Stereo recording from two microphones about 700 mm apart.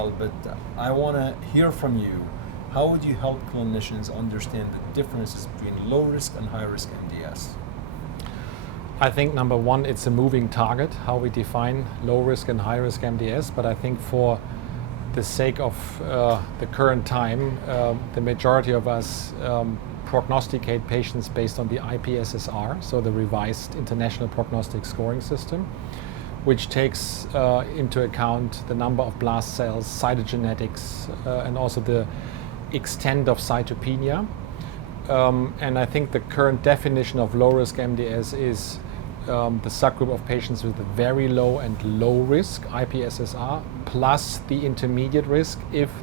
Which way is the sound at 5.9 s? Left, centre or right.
Left.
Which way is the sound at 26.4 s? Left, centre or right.
Right.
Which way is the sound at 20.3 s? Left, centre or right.
Right.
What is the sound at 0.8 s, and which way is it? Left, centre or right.
Speech, left.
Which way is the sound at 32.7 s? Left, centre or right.
Right.